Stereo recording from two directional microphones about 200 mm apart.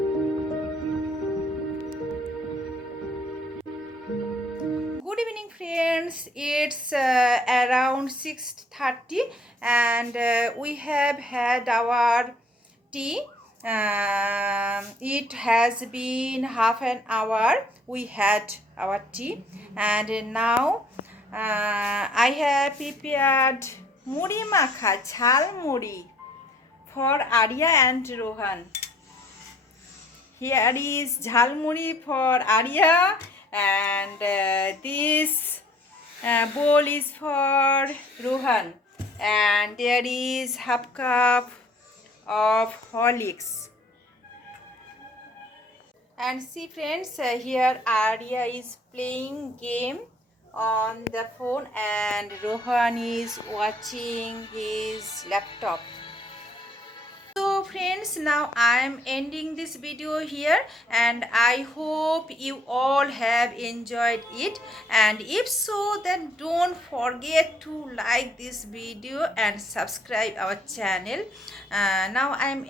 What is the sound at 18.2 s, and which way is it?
A woman's voice, 10° right (ahead or behind).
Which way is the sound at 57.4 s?
Centre (ahead or behind).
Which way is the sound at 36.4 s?
10° left (ahead or behind).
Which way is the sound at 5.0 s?
5° right (ahead or behind).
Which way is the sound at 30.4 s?
15° left (ahead or behind).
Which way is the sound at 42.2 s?
Centre (ahead or behind).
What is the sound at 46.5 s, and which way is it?
A woman's voice, centre (ahead or behind).